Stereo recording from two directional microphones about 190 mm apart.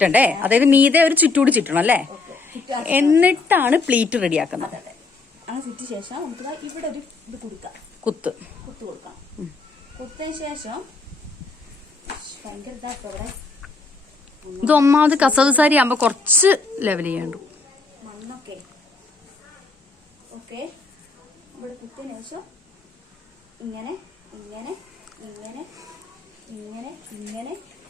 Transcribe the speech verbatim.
ചുറ്റണ്ടേ, അതായത് മീതെ ഒരു ചുറ്റൂടി ചുറ്റണം അല്ലേ, എന്നിട്ടാണ് പ്ലീറ്റ് റെഡിയാക്കുന്നത്. അങ്ങനെ ചുറ്റിയ ശേഷം നമുക്ക് ഇവിടെ ഒരു ഇത് കൊടുക്കാം, കുത്ത് കുത്ത് കൊടുക്കാം. കുത്തതിന് ശേഷം ഭയങ്കര ഇതാട്ടോ ഇവിടെ. ഇത് ഒന്നാമത് കസവ് സാരി ആകുമ്പോ കുറച്ച് ലെവൽ ചെയ്യാണ്ട് മണ്ണൊക്കെ ഓക്കെ. ഇവിടെ കുത്തിയതിന് ശേഷം ഇങ്ങനെ ഇങ്ങനെ ഇങ്ങനെ ഇങ്ങനെ ഇങ്ങനെ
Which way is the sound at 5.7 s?
25° right (ahead or behind).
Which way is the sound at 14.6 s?
10° right (ahead or behind).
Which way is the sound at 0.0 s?
10° right (ahead or behind).